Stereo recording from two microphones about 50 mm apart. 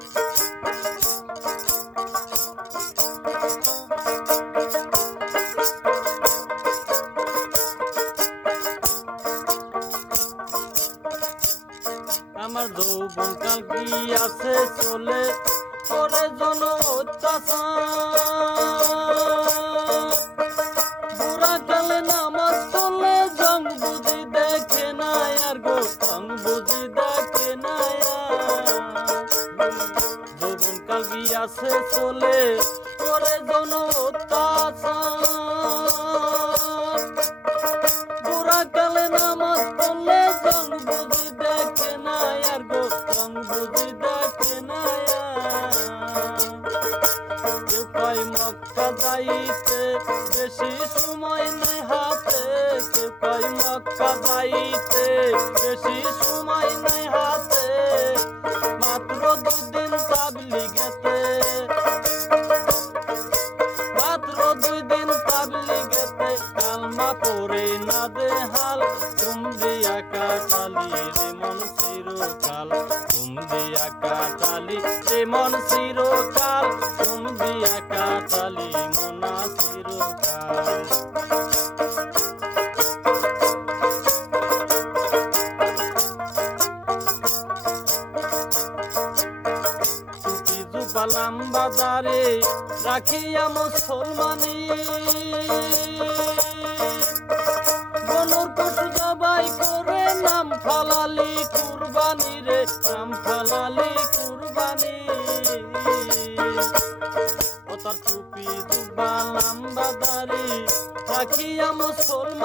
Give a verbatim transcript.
আমার যৌবন কাল কি আছে চলে করে জন অত্যাচার বুড়া কালে নামাজ চলে জং বুঝি দেখে না আর গো জং বুঝি দেখে না যৌবন কাল কি আছে চলে করে জন অত্যাচার বুড়া কালে নামাজ চলে জং বুঝি দেখে না আর গো জং বুঝি দেখে না কেউ কয় মক্কা যাইতে বেশি সময় নাই হাতে কেউ কয় মক্কা যাইতে বেশি সময় নাই হাতে মাত্র দুই দিন তাবলীগেতে মাত্র দুই দিন তাবলীগেতে কালমা পড়ে না দেহাল তুমি একা কালি রে মন চিরকাল তুমি একা কালি রে মন চিরকাল তুমি একা কালি মনা চিরকাল টুপি জুবা লম্বা দাড়ি রাখিয়া মুসলমানি গনুর পশু জবাই করে নাম ফালালি কুরবানি রে নাম ফালালি কুরবানি ও তার টুপি জুবা লম্বা দাড়ি রাখিয়া মুসলমান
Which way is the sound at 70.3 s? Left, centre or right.
Left.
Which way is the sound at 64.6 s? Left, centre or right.
Centre.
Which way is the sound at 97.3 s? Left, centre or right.
Centre.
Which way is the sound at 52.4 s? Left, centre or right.
Centre.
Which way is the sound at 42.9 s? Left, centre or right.
Left.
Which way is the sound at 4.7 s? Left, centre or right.
Left.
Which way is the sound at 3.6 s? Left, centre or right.
Left.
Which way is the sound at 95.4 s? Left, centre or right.
Centre.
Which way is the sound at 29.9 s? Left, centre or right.
Left.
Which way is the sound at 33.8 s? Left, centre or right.
Centre.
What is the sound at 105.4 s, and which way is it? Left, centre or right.
Music, left.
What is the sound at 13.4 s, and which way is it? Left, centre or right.
Music, centre.